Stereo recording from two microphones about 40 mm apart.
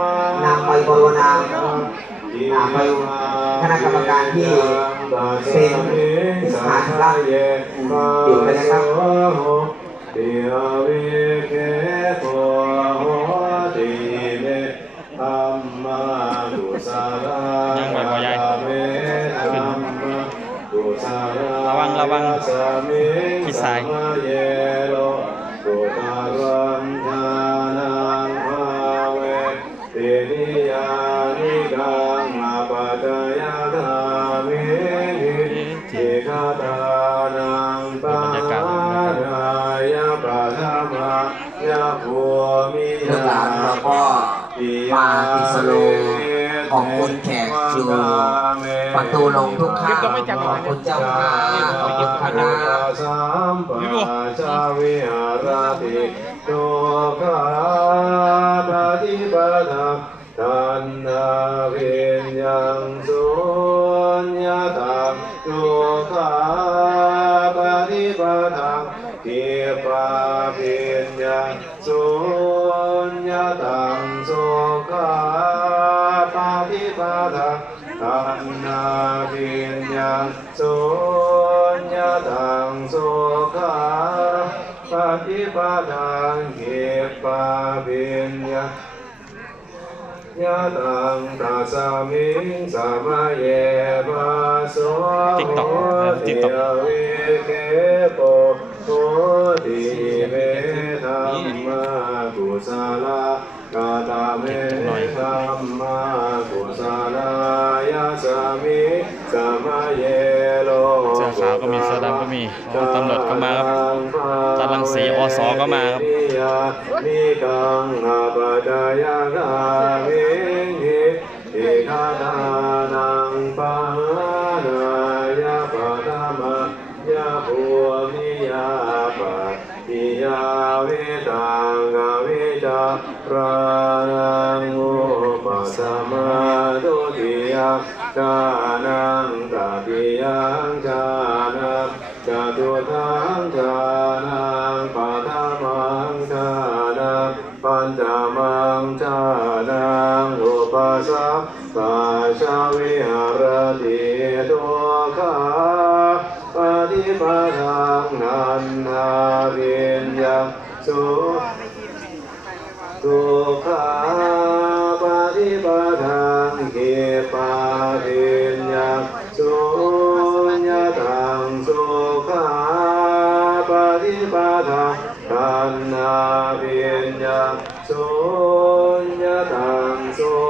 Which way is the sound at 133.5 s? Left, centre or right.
Right.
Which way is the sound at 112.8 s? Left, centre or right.
Right.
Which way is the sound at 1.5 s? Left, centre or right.
Right.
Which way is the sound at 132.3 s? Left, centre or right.
Right.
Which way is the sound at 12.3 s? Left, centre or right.
Right.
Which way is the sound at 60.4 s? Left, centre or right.
Right.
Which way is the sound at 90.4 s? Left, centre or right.
Centre.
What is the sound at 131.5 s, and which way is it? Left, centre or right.
Mantra, right.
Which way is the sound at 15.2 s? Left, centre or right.
Right.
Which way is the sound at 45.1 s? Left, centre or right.
Right.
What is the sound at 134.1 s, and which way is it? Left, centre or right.
Mantra, right.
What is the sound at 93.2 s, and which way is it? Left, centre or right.
Mantra, centre.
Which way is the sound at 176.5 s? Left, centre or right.
Right.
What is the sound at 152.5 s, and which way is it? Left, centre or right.
Mantra, right.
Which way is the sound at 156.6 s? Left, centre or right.
Right.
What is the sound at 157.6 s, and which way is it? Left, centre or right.
Music, right.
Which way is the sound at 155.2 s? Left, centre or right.
Right.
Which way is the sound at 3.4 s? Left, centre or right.
Right.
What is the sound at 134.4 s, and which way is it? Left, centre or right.
Mantra, right.